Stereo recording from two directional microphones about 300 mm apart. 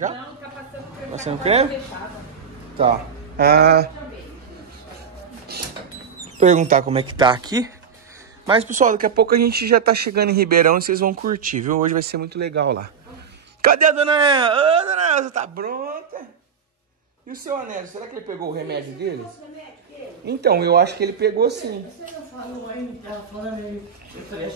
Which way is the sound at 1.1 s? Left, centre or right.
Right.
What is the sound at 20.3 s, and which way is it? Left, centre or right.
Speech, right.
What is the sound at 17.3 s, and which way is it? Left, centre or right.
Speech, right.